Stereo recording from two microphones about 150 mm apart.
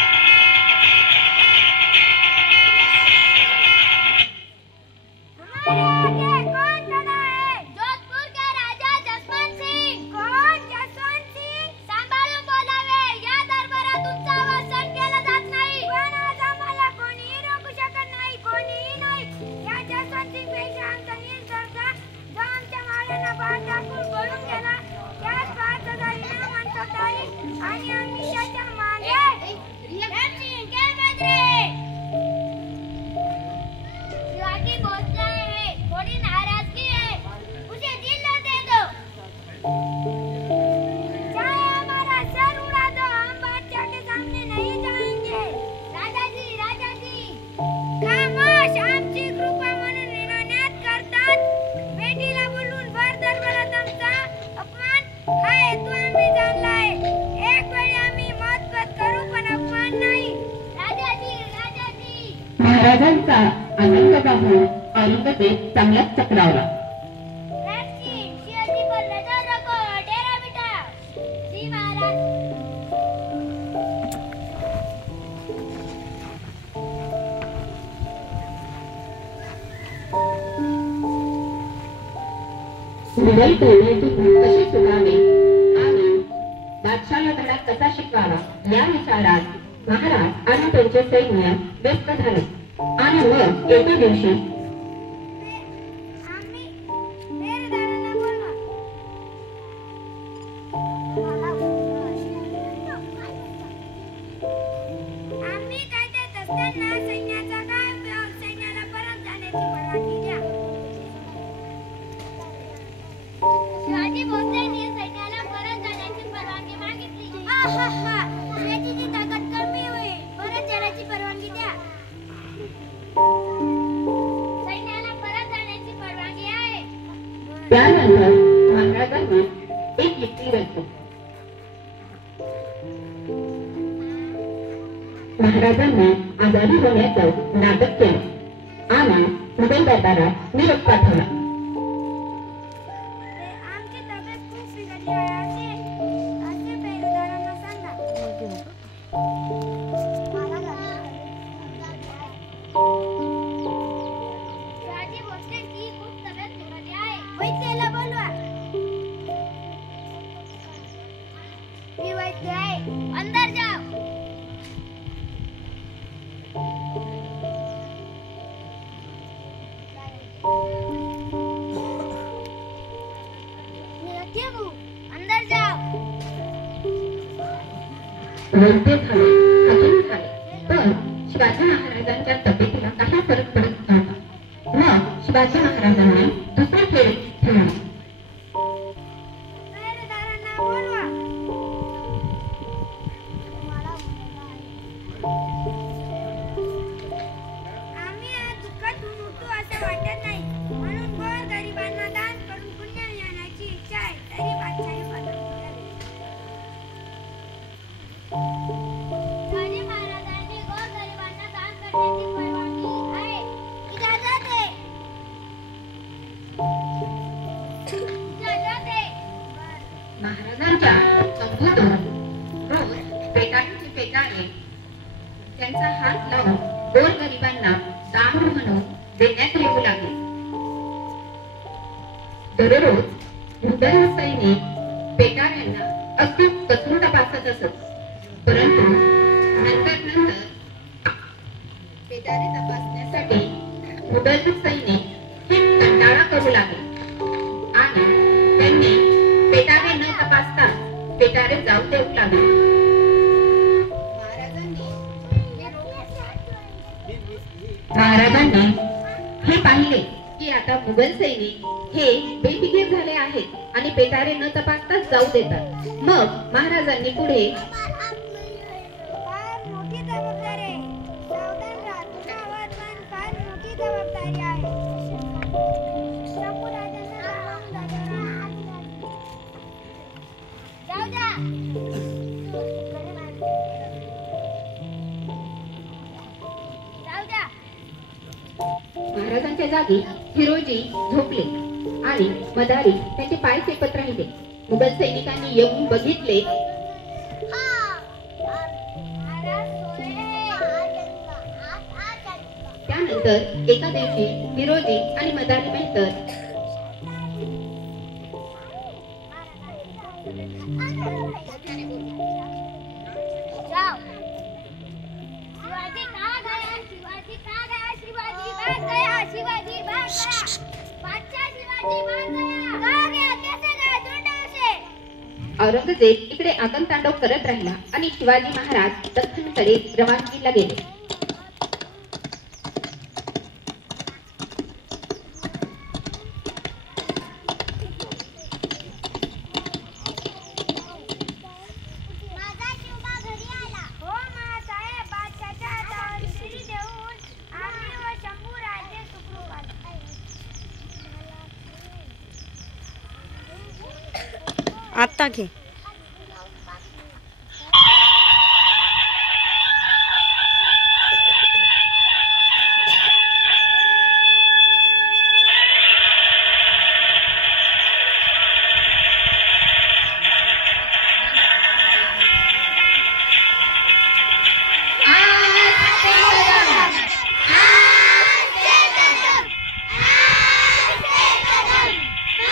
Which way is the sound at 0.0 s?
30° left (ahead or behind).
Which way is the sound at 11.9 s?
5° right (ahead or behind).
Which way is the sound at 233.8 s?
90° left.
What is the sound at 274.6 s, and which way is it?
Music, 35° left (ahead or behind).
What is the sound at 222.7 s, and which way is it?
Music, 90° left.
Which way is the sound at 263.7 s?
90° left.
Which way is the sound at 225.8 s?
90° left.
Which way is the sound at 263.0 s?
90° left.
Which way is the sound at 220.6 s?
90° left.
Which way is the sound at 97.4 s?
10° left (ahead or behind).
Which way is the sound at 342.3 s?
10° left (ahead or behind).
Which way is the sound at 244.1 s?
90° left.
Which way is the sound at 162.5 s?
5° right (ahead or behind).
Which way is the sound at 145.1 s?
5° left (ahead or behind).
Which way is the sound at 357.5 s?
30° left (ahead or behind).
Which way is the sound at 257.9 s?
90° left.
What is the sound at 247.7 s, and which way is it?
Music, 90° left.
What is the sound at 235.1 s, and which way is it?
Music, 90° left.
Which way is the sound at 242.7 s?
90° left.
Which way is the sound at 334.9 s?
25° left (ahead or behind).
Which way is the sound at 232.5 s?
90° left.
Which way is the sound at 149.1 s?
35° left (ahead or behind).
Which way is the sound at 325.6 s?
90° left.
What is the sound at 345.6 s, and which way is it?
Vehicle, centre (ahead or behind).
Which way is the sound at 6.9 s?
10° right (ahead or behind).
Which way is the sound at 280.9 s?
10° right (ahead or behind).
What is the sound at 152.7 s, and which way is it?
Music, 40° left (ahead or behind).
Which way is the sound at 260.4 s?
90° left.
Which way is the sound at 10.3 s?
15° right (ahead or behind).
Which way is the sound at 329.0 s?
50° left (ahead or behind).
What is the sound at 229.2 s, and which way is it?
Music, 90° left.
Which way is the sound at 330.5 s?
40° left (ahead or behind).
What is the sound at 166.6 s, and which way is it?
Music, 35° left (ahead or behind).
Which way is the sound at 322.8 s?
15° right (ahead or behind).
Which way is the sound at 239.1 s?
90° left.